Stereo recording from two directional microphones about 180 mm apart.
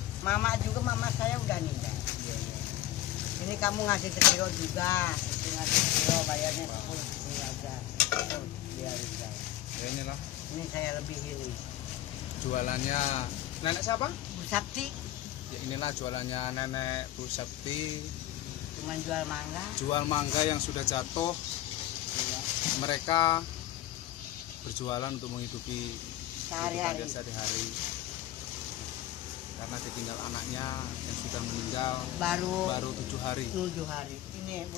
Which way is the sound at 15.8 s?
35° left (ahead or behind).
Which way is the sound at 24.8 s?
20° left (ahead or behind).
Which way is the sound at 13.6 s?
25° left (ahead or behind).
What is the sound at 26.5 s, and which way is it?
Speech, 10° right (ahead or behind).